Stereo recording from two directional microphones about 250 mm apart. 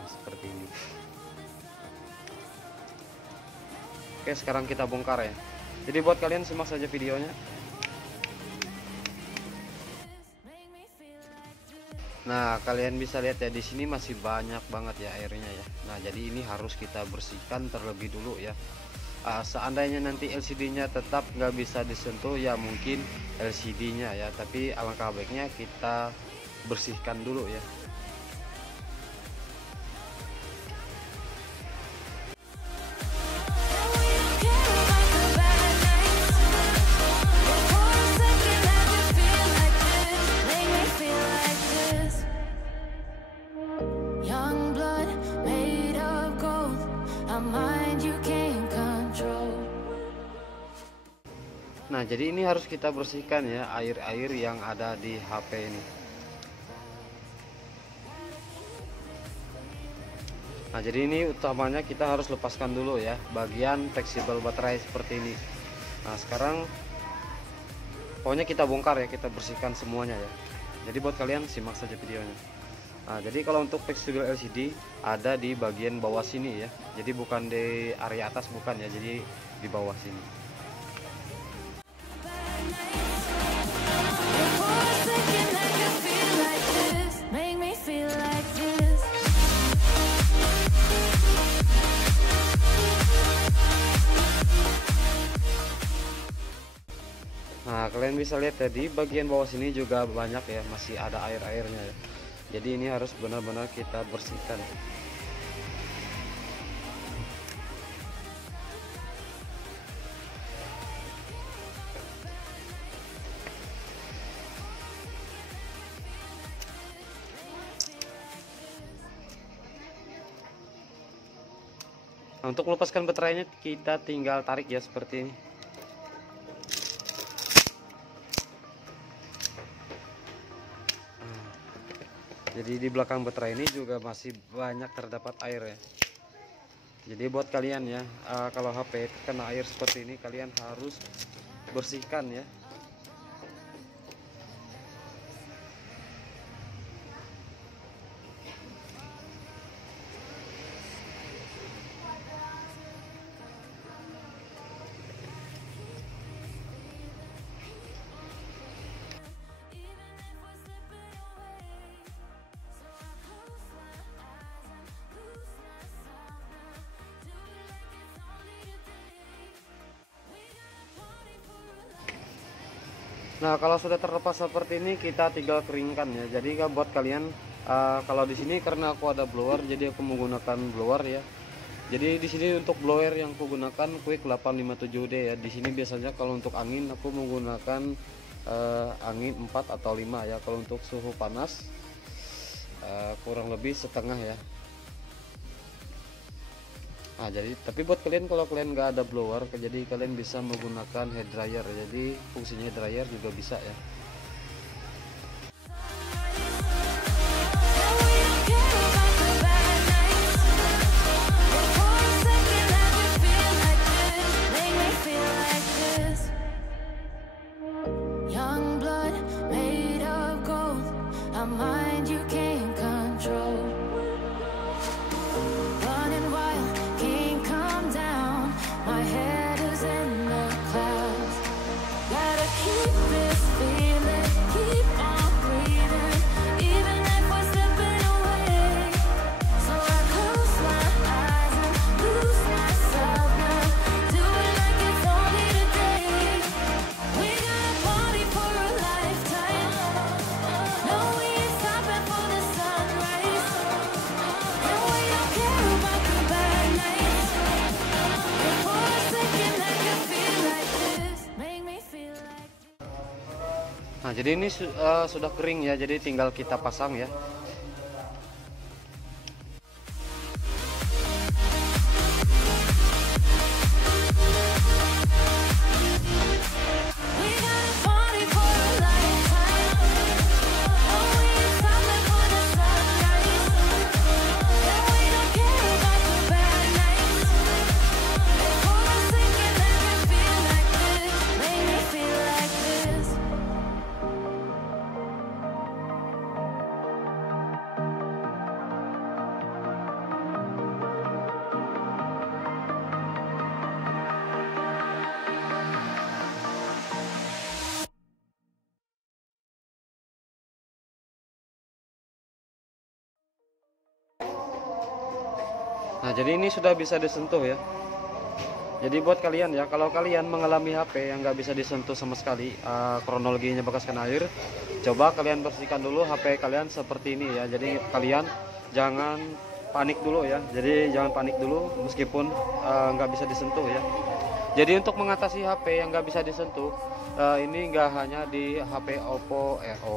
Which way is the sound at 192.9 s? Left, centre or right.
Left.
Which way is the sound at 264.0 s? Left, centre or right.
Centre.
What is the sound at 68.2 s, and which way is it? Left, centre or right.
Speech, centre.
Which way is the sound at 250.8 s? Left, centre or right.
Centre.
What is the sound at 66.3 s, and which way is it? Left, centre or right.
Speech, centre.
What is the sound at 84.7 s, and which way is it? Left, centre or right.
Music, centre.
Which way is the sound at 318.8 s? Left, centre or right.
Centre.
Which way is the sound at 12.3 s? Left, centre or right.
Centre.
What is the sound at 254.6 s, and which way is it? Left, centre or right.
Music, centre.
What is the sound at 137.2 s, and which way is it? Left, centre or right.
Speech, centre.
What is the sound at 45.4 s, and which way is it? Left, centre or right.
Music, centre.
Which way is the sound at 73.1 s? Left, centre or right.
Centre.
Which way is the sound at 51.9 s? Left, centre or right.
Centre.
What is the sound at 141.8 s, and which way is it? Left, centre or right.
Speech, centre.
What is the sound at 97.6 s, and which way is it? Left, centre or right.
Speech, centre.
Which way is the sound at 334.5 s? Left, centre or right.
Centre.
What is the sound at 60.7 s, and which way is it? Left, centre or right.
Speech, centre.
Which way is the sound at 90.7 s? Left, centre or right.
Centre.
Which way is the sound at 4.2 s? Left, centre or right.
Centre.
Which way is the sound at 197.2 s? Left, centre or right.
Centre.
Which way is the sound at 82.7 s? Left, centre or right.
Centre.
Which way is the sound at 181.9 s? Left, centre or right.
Left.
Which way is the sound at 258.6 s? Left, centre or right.
Centre.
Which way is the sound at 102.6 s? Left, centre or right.
Centre.